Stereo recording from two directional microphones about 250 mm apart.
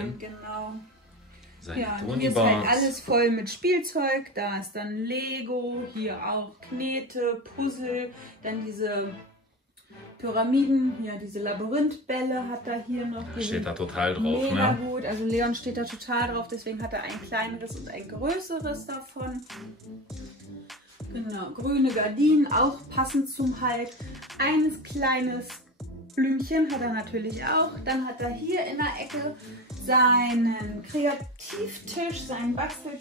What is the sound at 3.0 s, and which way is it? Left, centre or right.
Speech, right.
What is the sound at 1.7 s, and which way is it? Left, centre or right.
Speech, centre.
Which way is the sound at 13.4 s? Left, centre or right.
Centre.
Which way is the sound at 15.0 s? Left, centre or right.
Right.